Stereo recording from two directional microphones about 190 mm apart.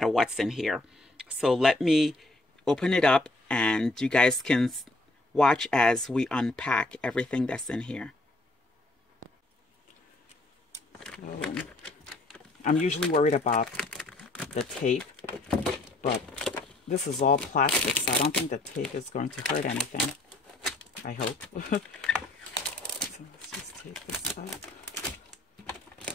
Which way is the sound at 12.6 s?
45° left (ahead or behind).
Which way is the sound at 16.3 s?
5° left (ahead or behind).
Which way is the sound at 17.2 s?
45° left (ahead or behind).